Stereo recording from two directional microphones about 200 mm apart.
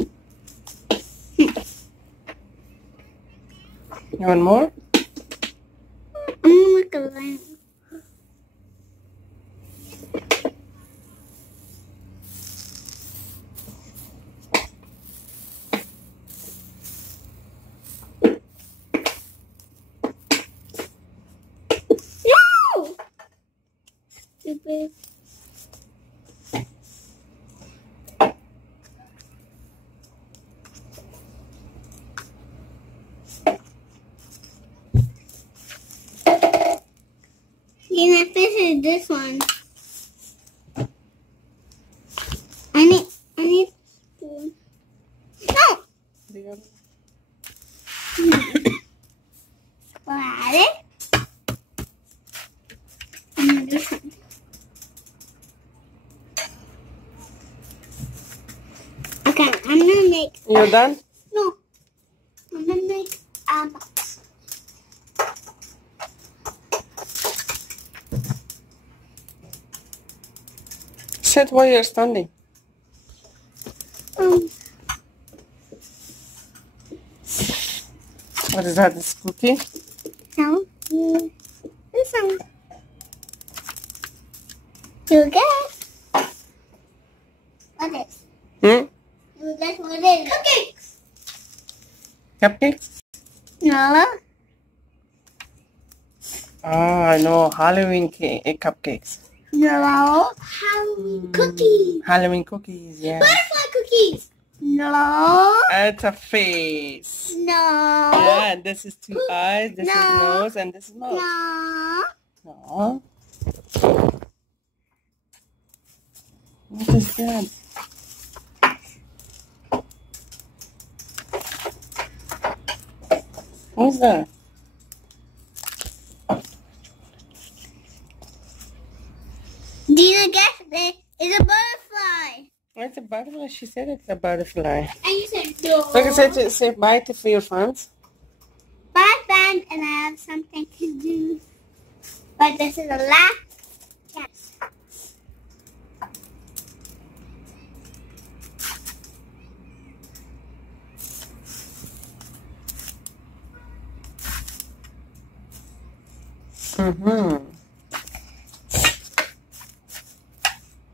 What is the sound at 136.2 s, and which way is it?
Speech, 10° left (ahead or behind).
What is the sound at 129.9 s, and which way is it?
Child singing, 55° left (ahead or behind).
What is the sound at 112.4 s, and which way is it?
Speech, centre (ahead or behind).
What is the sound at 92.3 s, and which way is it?
Speech, 5° left (ahead or behind).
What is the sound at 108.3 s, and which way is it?
Speech, 5° right (ahead or behind).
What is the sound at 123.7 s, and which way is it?
Speech, 5° right (ahead or behind).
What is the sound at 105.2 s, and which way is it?
Speech, 25° left (ahead or behind).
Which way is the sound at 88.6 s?
15° left (ahead or behind).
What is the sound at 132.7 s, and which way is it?
Speech, 5° left (ahead or behind).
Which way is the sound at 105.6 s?
5° left (ahead or behind).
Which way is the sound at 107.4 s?
55° left (ahead or behind).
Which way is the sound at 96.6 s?
Centre (ahead or behind).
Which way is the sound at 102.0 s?
5° left (ahead or behind).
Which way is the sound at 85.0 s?
5° right (ahead or behind).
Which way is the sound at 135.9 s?
Centre (ahead or behind).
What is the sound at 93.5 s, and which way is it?
Speech, 20° left (ahead or behind).